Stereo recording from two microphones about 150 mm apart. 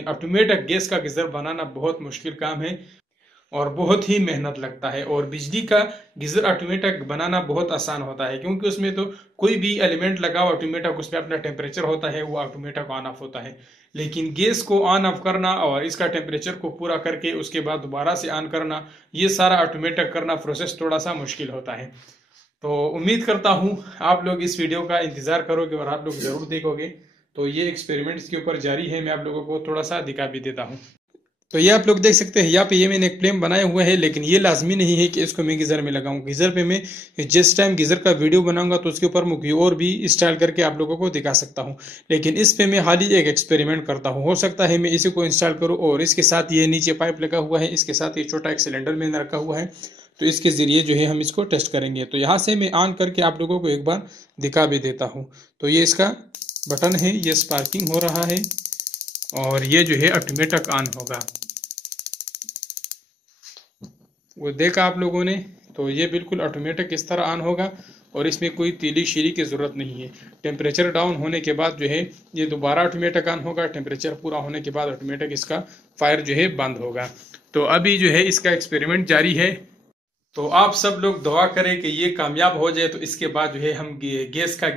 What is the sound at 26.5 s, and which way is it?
A man's voice, 15° right (ahead or behind).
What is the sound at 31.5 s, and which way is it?
A man's voice, 10° right (ahead or behind).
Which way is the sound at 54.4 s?
20° right (ahead or behind).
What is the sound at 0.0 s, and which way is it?
Speech, centre (ahead or behind).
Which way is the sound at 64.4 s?
15° right (ahead or behind).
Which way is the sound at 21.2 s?
Centre (ahead or behind).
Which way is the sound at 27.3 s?
40° right (ahead or behind).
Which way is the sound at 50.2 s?
35° right (ahead or behind).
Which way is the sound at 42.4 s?
15° right (ahead or behind).